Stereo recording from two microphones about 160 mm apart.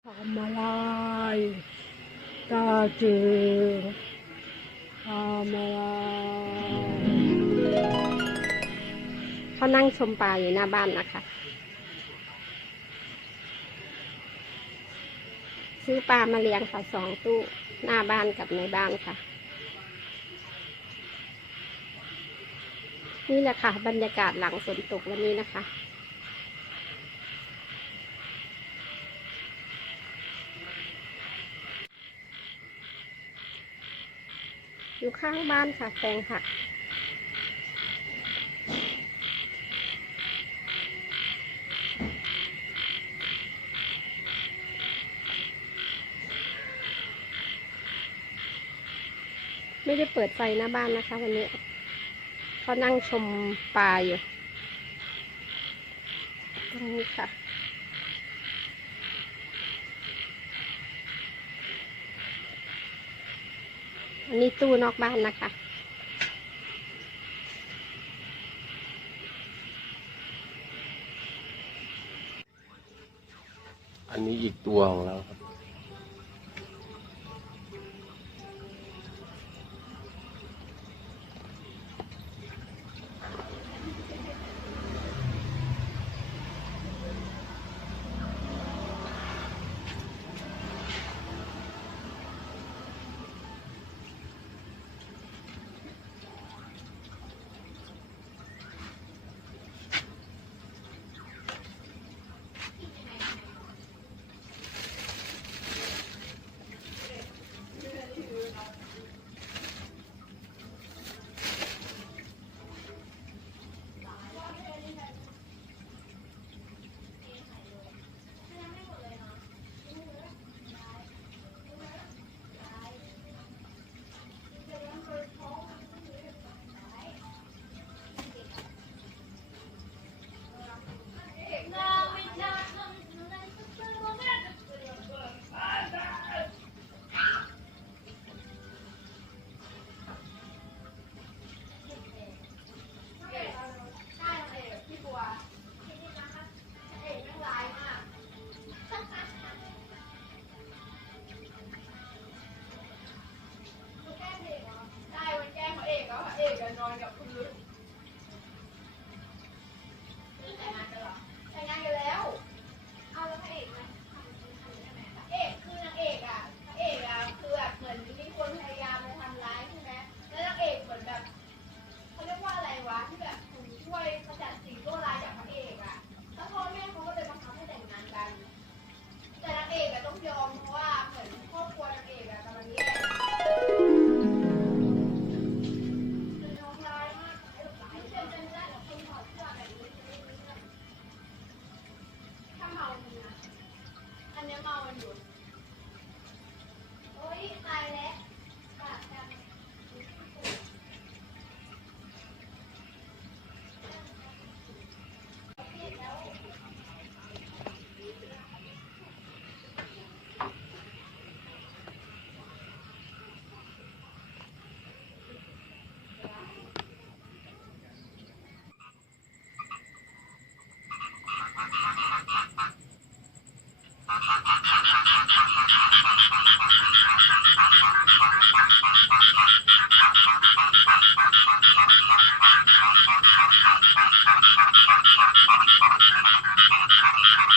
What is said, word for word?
ทำอะไรตาจืดทำอะไรเขานั่งชมปลาอยู่หน้าบ้านนะคะซื้อปลามาเลี้ยงค่ะสองตู้หน้าบ้านกับในบ้านค่ะนี่แหละค่ะบรรยากาศหลังฝนตกวันนี้นะคะอยู่ข้างบ้านค่ะแปลงผักไม่ได้เปิดไฟหน้าบ้านนะคะวันนี้เขานั่งชมปลาอยู่ตรงนี้ค่ะอันนี้ตู้นอกบ้านนะคะอันนี้อีกตัวของเราครับนอนกับพื้นแต่งงานกันเหรอแต่งงานกันแล้วเอาแล้วพระเอกไหมพระเอกคือนางเอกอ่ะพระเอกอ่ะคือแบบเหมือนมีคนพยายามจะทำร้ายใช่ไหมแล้วนางเอกเหมือนแบบเขาเรียกว่าอะไรวะที่แบบช่วยขจัดสิ่งชั่วร้ายจากพระเอกอ่ะแล้วพ่อแม่เขาก็เลยบังคับให้แต่งงานกันแต่นางเอกอ่ะต้องยอมเพราะว่าเหมือนครอบครัวนางเอกอ่ะกำลังแย่อันนี้เมามันอยู่โอ๊ยตายแล้วปากจัง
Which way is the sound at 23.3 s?
10° left (ahead or behind).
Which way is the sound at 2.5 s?
15° left (ahead or behind).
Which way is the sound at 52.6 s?
10° left (ahead or behind).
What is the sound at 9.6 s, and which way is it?
A woman's voice, 15° left (ahead or behind).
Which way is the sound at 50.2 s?
Centre (ahead or behind).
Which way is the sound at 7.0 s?
Centre (ahead or behind).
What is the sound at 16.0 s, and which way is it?
A woman's voice, 10° left (ahead or behind).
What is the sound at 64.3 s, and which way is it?
Speech, centre (ahead or behind).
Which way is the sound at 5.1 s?
20° left (ahead or behind).